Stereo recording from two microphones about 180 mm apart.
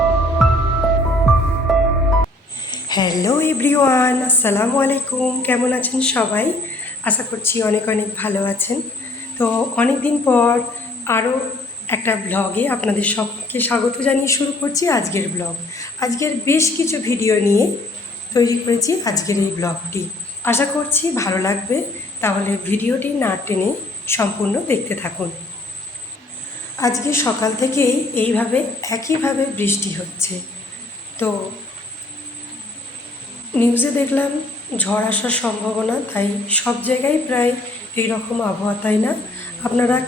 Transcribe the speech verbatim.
Hello everyone, আসসালামু আলাইকুম। কেমন আছেন সবাই? আশা করছি অনেক অনেক ভালো আছেন। তো অনেক দিন পর আরও একটা ব্লগে আপনাদের সবকে স্বাগত জানিয়ে শুরু করছি আজকের ব্লগ। আজকের বেশ কিছু ভিডিও নিয়ে তৈরি করেছি আজকের এই ব্লগটি। আশা করছি ভালো লাগবে, তাহলে ভিডিওটি না টেনে সম্পূর্ণ দেখতে থাকুন। আজকে সকাল থেকেই এইভাবে একইভাবে বৃষ্টি হচ্ছে। তো নিউজে দেখলাম ঝড় আসার সম্ভাবনা, তাই সব জায়গায় প্রায় এই রকম আবহাওয়া, তাই না? আপনারা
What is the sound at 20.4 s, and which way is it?
A woman's voice, 15° left (ahead or behind).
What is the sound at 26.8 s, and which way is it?
A woman's voice, 20° left (ahead or behind).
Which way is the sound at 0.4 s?
Centre (ahead or behind).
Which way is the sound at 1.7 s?
Centre (ahead or behind).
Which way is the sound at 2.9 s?
25° left (ahead or behind).